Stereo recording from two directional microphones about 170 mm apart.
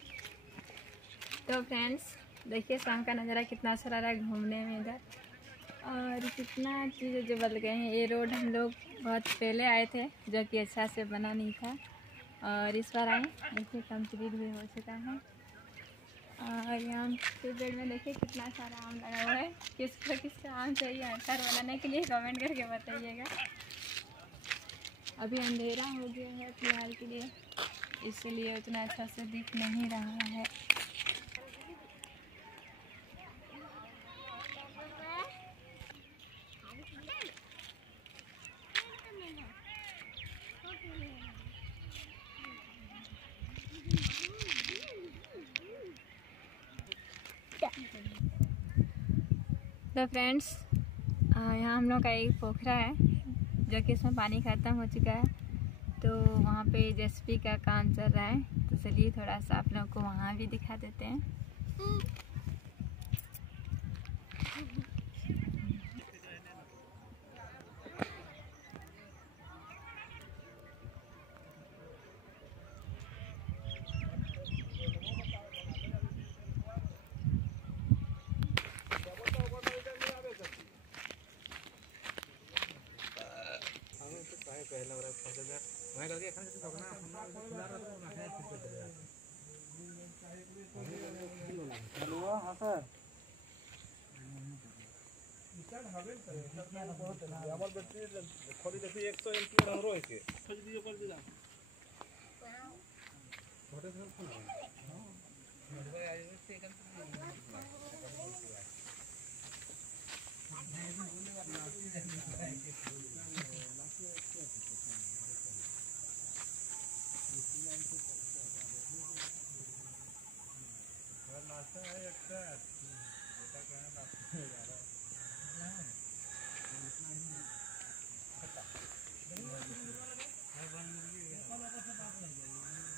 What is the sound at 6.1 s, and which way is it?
Speech, 5° left (ahead or behind).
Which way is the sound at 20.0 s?
10° right (ahead or behind).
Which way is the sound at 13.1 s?
65° left (ahead or behind).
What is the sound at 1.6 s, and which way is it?
A woman's voice, 15° left (ahead or behind).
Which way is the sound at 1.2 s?
Centre (ahead or behind).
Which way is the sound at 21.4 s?
25° left (ahead or behind).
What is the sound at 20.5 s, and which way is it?
Speech, 5° left (ahead or behind).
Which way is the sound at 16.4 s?
10° left (ahead or behind).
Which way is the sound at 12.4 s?
25° left (ahead or behind).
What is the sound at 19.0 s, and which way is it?
Speech, centre (ahead or behind).